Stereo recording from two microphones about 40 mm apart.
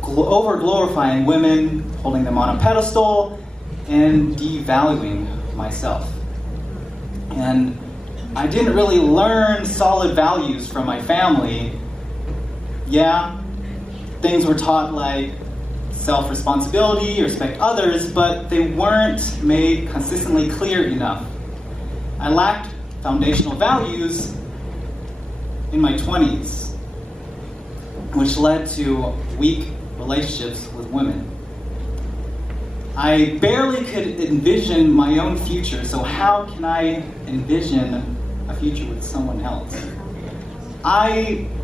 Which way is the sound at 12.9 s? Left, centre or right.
Left.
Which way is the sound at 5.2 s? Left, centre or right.
Left.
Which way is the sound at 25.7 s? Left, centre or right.
Left.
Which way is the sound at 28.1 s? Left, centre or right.
Left.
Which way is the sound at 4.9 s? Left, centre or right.
Centre.